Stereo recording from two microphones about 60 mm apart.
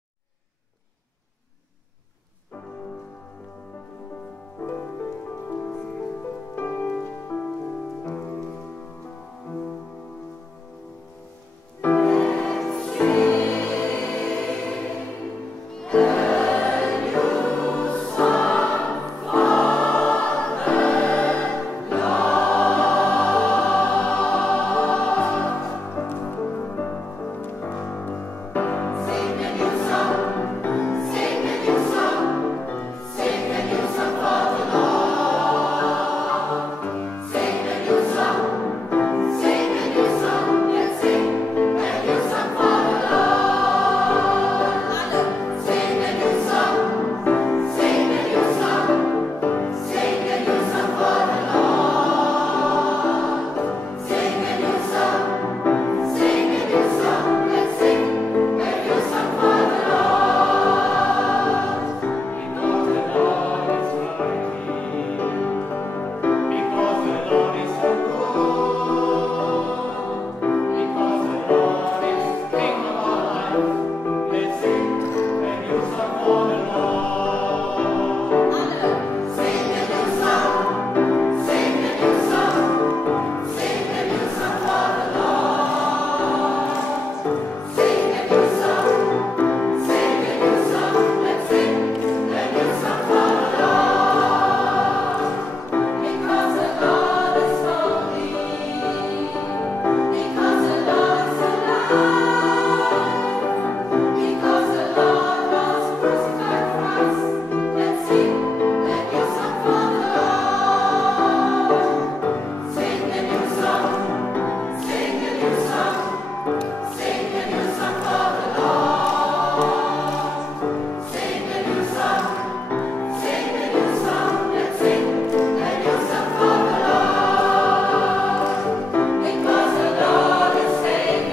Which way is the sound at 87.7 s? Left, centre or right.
Centre.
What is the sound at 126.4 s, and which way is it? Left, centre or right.
Choir, centre.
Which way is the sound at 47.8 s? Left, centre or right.
Centre.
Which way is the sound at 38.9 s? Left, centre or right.
Left.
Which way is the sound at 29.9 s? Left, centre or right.
Centre.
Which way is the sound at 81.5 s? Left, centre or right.
Centre.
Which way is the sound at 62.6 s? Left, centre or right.
Left.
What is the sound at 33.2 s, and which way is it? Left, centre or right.
Choir, centre.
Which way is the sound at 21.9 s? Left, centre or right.
Centre.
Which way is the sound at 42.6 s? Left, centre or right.
Centre.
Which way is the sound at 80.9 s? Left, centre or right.
Left.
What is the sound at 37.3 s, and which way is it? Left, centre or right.
Choir, centre.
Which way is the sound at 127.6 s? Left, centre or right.
Centre.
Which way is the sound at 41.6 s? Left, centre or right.
Left.